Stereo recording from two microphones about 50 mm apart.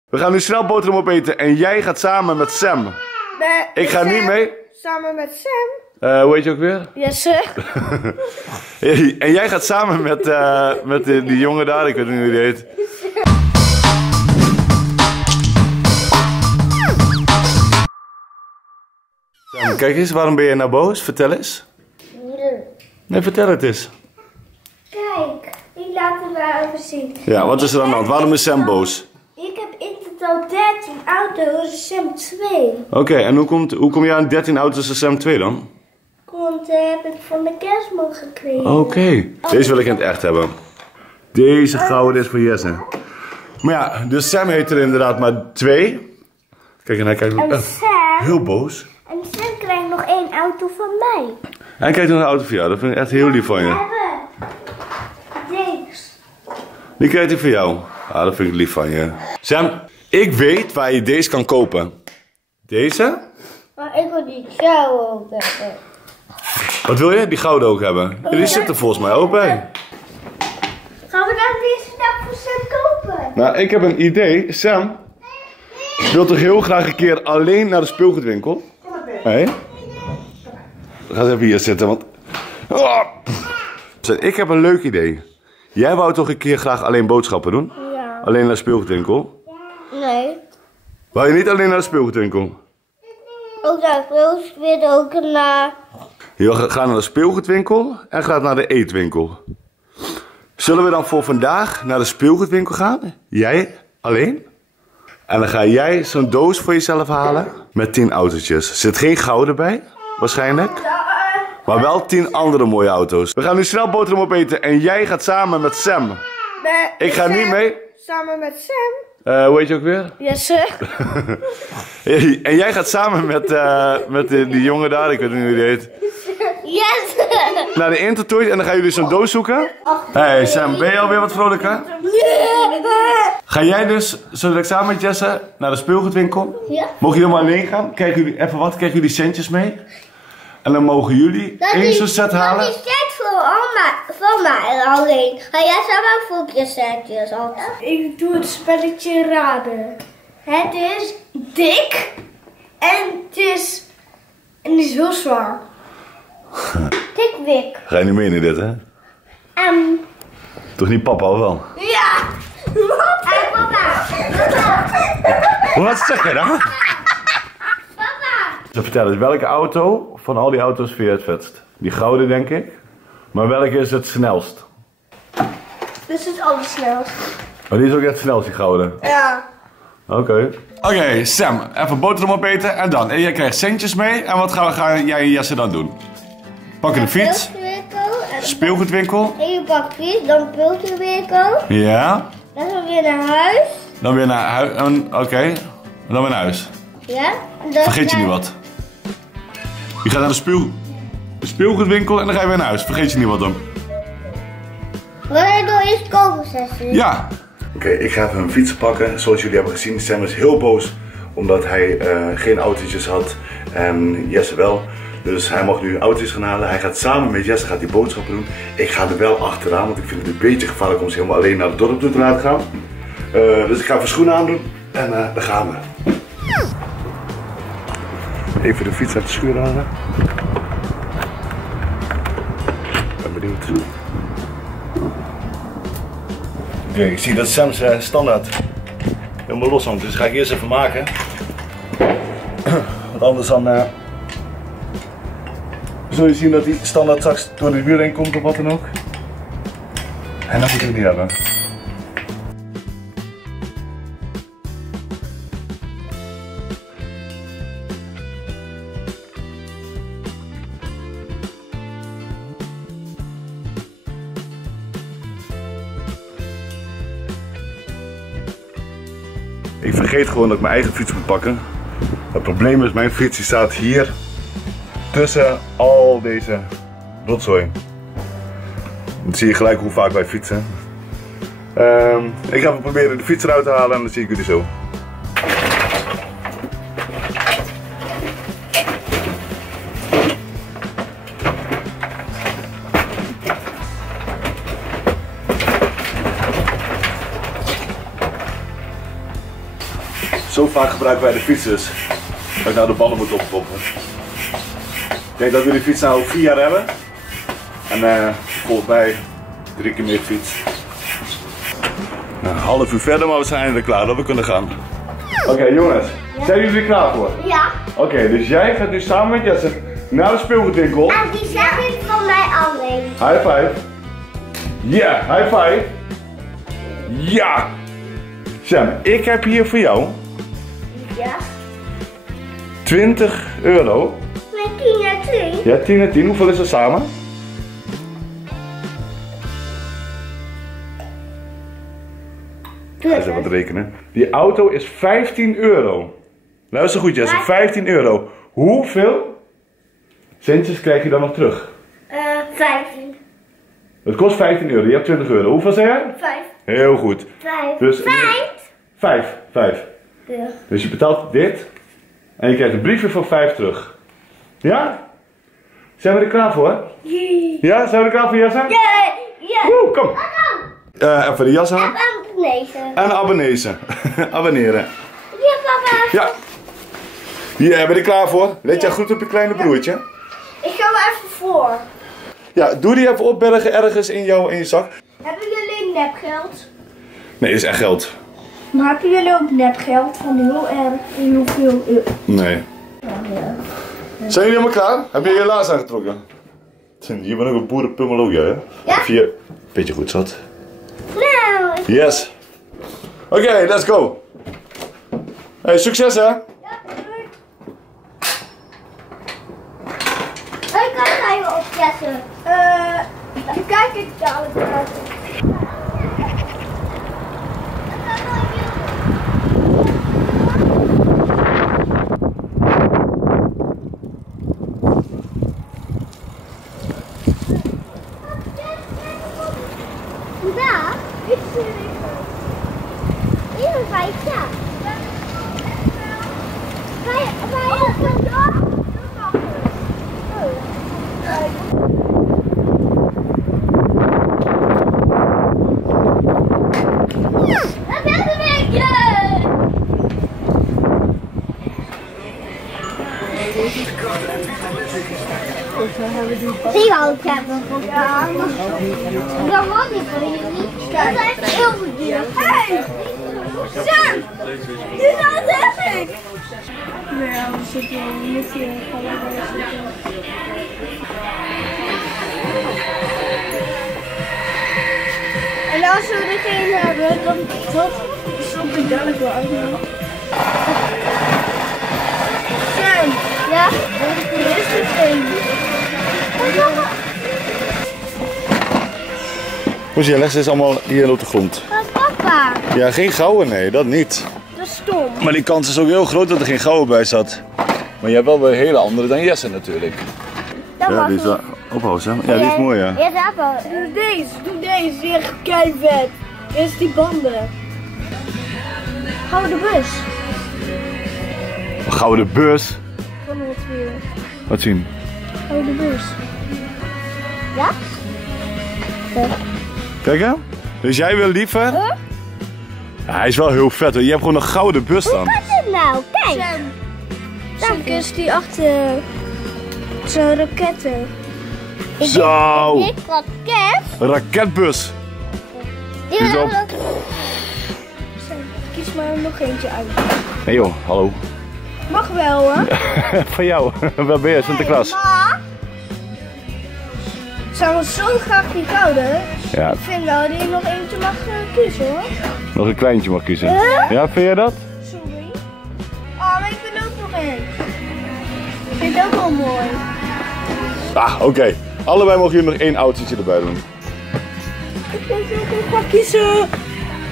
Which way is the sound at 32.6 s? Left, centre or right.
Centre.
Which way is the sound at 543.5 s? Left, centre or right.
Left.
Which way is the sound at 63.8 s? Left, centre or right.
Left.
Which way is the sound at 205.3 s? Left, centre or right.
Centre.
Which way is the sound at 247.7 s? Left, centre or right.
Centre.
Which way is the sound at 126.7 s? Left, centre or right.
Centre.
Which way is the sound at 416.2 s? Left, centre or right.
Left.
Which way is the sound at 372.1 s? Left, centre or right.
Centre.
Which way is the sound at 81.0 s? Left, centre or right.
Left.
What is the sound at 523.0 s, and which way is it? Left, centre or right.
A child's voice, centre.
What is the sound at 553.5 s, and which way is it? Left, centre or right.
A child's voice, left.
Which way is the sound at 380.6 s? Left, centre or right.
Centre.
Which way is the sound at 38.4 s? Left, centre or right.
Centre.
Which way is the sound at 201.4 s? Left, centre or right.
Centre.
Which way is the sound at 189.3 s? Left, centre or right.
Centre.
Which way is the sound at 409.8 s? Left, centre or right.
Centre.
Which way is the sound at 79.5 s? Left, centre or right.
Left.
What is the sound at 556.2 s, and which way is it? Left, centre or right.
Music, centre.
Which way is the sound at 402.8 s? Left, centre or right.
Centre.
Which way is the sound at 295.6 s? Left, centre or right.
Left.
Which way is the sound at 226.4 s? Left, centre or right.
Centre.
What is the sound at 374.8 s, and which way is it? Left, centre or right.
Children playing, left.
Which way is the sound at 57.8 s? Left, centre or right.
Left.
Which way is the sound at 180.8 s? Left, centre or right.
Centre.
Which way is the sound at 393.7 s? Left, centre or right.
Centre.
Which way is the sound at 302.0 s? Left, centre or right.
Centre.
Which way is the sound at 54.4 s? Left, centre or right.
Centre.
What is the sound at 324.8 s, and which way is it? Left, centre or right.
Speech, centre.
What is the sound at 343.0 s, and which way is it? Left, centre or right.
Speech, centre.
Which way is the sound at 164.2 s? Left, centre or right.
Centre.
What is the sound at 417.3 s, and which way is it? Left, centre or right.
Boat, centre.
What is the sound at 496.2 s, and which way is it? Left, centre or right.
Speech, centre.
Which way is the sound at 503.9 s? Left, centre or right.
Left.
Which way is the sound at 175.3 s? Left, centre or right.
Centre.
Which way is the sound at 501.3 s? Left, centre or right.
Left.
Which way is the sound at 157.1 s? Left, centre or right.
Left.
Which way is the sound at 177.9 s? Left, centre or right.
Left.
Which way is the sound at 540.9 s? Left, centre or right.
Left.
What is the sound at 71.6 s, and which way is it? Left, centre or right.
A child's voice, left.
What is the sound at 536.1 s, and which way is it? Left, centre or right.
Speech, centre.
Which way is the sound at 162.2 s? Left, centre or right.
Left.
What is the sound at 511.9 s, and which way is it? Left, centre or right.
Speech, left.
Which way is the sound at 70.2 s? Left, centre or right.
Centre.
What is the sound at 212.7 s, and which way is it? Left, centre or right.
Speech, centre.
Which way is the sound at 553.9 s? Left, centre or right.
Left.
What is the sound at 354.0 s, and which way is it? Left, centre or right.
Speech, left.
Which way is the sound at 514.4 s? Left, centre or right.
Left.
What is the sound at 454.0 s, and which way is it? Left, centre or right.
Music, left.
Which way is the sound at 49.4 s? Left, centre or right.
Centre.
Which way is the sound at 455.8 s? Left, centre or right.
Centre.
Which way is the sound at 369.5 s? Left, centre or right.
Left.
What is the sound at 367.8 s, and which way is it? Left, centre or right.
Speech, left.